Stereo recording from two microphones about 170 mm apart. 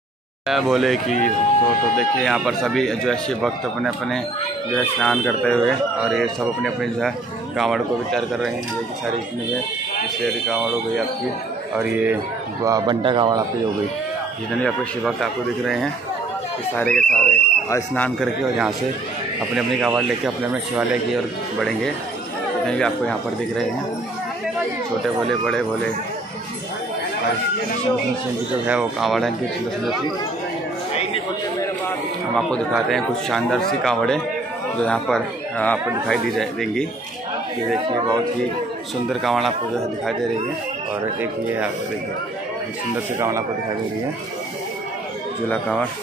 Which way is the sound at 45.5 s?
5° left (ahead or behind).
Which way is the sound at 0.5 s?
Centre (ahead or behind).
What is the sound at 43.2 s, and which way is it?
Speech, 15° right (ahead or behind).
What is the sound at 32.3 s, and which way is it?
Speech, centre (ahead or behind).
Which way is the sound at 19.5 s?
Centre (ahead or behind).